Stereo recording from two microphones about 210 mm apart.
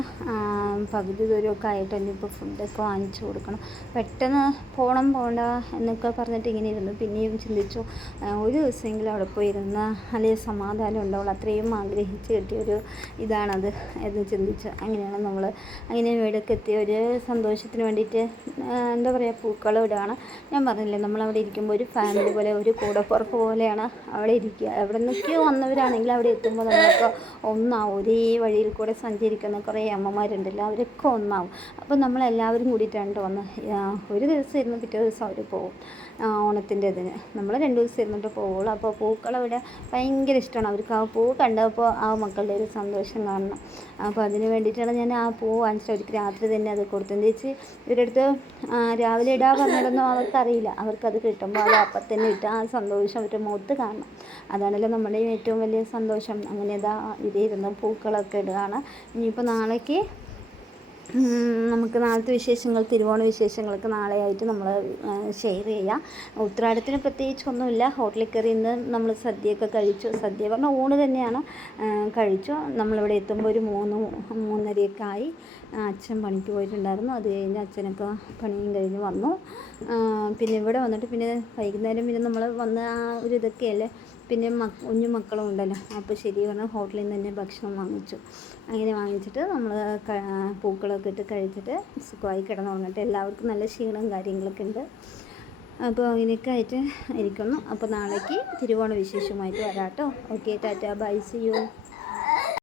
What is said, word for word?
പകുതി ദൂരമൊക്കെ ആയിട്ട് ഇനിയിപ്പോൾ ഫുഡൊക്കെ വാങ്ങിച്ചു കൊടുക്കണം. പെട്ടെന്ന് പോകണം പോകണ്ട എന്നൊക്കെ പറഞ്ഞിട്ട് ഇങ്ങനെ ഇരുന്നു. പിന്നെയും ചിന്തിച്ചു ഒരു ദിവസമെങ്കിലും അവിടെ പോയി ഇരുന്ന് അല്ലെങ്കിൽ സമാധാനം ഉണ്ടാവുള്ളൂ, അത്രയും ആഗ്രഹിച്ച് കിട്ടിയൊരു ഇതാണത് എന്ന് ചിന്തിച്ചു. അങ്ങനെയാണ് നമ്മൾ അങ്ങനെ ഇവിടേക്ക് എത്തിയ ഒരു സന്തോഷത്തിന് വേണ്ടിയിട്ട് എന്താ പറയുക പൂക്കളം ഇടുകയാണ്. ഞാൻ പറഞ്ഞില്ലേ നമ്മളവിടെ ഇരിക്കുമ്പോൾ ഒരു ഫാമിലി പോലെ ഒരു കൂടപ്പുറപ്പ് പോലെയാണ് അവിടെ ഇരിക്കുക. എവിടെ നിന്നൊക്കെയോ വന്നവരാണെങ്കിൽ അവിടെ എത്തുമ്പോൾ നമ്മളൊക്കെ ഒന്നാവും. ഒരേ വഴിയിൽ കൂടെ സഞ്ചരിക്കുന്ന കുറേ അമ്മമാരുണ്ടല്ലോ, അവരൊക്കെ ഒന്നാവും. അപ്പോൾ നമ്മളെല്ലാവരും കൂടിയിട്ടാണ് വന്ന് ഒരു ദിവസം ഇരുന്ന് പിറ്റേ ദിവസം അവർ പോകും ഓണത്തിൻ്റെ ഇതിന്. നമ്മൾ രണ്ട് ദിവസം ഇരുന്നിട്ട് പോകുള്ളൂ. അപ്പോൾ പൂക്കളം ഇവിടെ ഭയങ്കര ഇഷ്ടമാണ് അവർക്ക്. ആ പൂ കണ്ടപ്പോൾ ആ മക്കളുടെ ഒരു സന്തോഷം കാണണം. അപ്പോൾ അതിന് വേണ്ടിയിട്ടാണ് ഞാൻ ആ പൂ വാങ്ങിച്ചിട്ട് അവർക്ക് രാത്രി തന്നെ അത് കൊടുത്തു. ചേച്ചി ഇവരുടെ അടുത്ത് രാവിലെ ഇടാൻ പറഞ്ഞിടൊന്നും അവർക്കറിയില്ല. അവർക്കത് കിട്ടുമ്പോൾ അത് അപ്പം തന്നെ ഇട്ട് ആ സന്തോഷം അവരുടെ മുഖത്ത് കാണണം. അതാണല്ലോ നമ്മുടെ ഏറ്റവും വലിയ സന്തോഷം. അങ്ങനെ ഇതാ ഇതേരുന്ന് പൂക്കളൊക്കെ ഇടുകയാണ്. ഇനിയിപ്പോൾ നാളേക്ക് നമുക്ക് നാളത്തെ വിശേഷങ്ങൾ തിരുവോണ വിശേഷങ്ങളൊക്കെ നാളെയായിട്ട് നമ്മൾ ഷെയർ ചെയ്യാം. ഉത്രാടത്തിന് പ്രത്യേകിച്ചൊന്നുമില്ല. ഹോട്ടലിൽ കയറി ഇന്ന് നമ്മൾ സദ്യയൊക്കെ കഴിച്ചു. സദ്യ പറഞ്ഞാൽ ഊണ് തന്നെയാണ് കഴിച്ചു. നമ്മളിവിടെ എത്തുമ്പോൾ ഒരു മൂന്ന് മൂന്നരയൊക്കെ ആയി. അച്ഛൻ പണിക്ക് പോയിട്ടുണ്ടായിരുന്നു. അത് കഴിഞ്ഞ് അച്ഛനൊക്കെ പണിയും കഴിഞ്ഞ് വന്നു. പിന്നെ ഇവിടെ വന്നിട്ട് പിന്നെ വൈകുന്നേരം പിന്നെ നമ്മൾ വന്ന ആ ഒരു ഇതൊക്കെയല്ലേ, പിന്നെ മക്ക കുഞ്ഞു മക്കളും ഉണ്ടല്ലോ. അപ്പോൾ ശരി പറഞ്ഞാൽ ഹോട്ടലിൽ നിന്ന് തന്നെ ഭക്ഷണം വാങ്ങിച്ചു. അങ്ങനെ വാങ്ങിച്ചിട്ട് നമ്മൾ പൂക്കളൊക്കെ ഇട്ട് കഴിച്ചിട്ട് സുഖമായി കിടന്നുറങ്ങിട്ട് എല്ലാവർക്കും നല്ല ക്ഷീണവും കാര്യങ്ങളൊക്കെ ഉണ്ട്. അപ്പോൾ അങ്ങനെയൊക്കെ ആയിട്ട് ഇരിക്കുന്നു. അപ്പോൾ നാളേക്ക് തിരുവോണ വിശേഷമായിട്ട് വരാം കേട്ടോ. Okay, Tata, by, C U.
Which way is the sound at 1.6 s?
Centre (ahead or behind).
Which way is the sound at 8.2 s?
Centre (ahead or behind).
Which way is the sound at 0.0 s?
5° left (ahead or behind).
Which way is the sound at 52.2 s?
5° left (ahead or behind).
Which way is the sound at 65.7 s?
Centre (ahead or behind).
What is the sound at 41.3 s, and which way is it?
A woman's voice, 5° left (ahead or behind).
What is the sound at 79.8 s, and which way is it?
A woman's voice, 10° left (ahead or behind).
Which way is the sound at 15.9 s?
5° left (ahead or behind).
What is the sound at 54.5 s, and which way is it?
A woman's voice, 5° left (ahead or behind).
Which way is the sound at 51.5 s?
20° left (ahead or behind).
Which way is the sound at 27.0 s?
5° left (ahead or behind).